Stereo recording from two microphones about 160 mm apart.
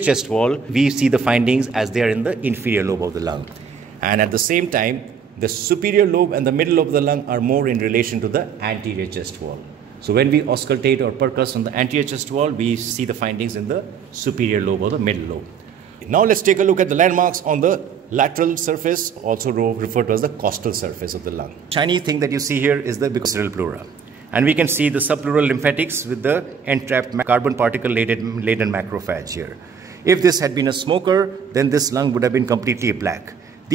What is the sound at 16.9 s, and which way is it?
A man's voice, 55° right (ahead or behind).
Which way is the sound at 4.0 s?
60° right (ahead or behind).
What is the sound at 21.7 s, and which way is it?
A man's voice, 30° right (ahead or behind).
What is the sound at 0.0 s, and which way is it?
Speech, 5° right (ahead or behind).